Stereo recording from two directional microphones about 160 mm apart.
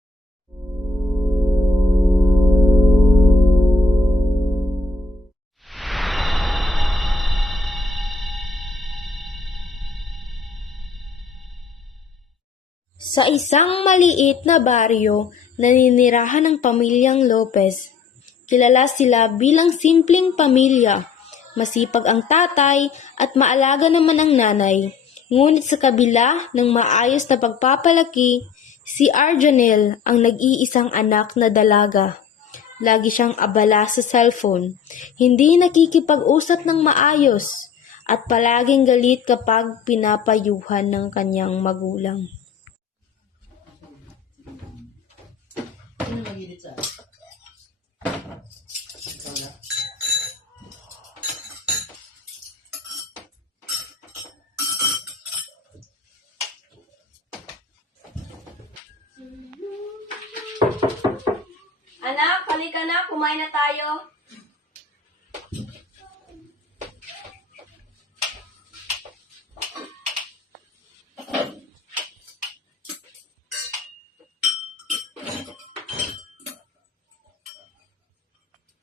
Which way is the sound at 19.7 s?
50° left (ahead or behind).